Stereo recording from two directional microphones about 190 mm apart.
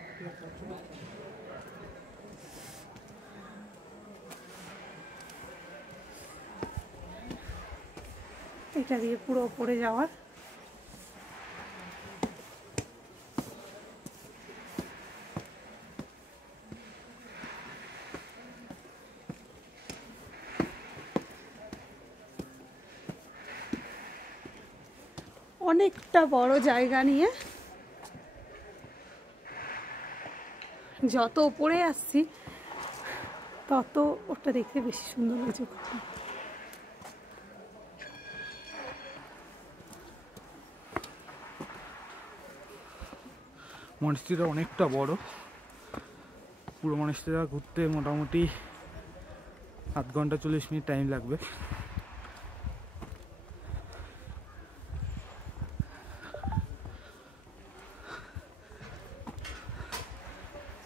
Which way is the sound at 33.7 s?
10° right (ahead or behind).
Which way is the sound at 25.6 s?
Centre (ahead or behind).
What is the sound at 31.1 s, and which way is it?
Speech, 5° right (ahead or behind).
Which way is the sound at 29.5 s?
50° left (ahead or behind).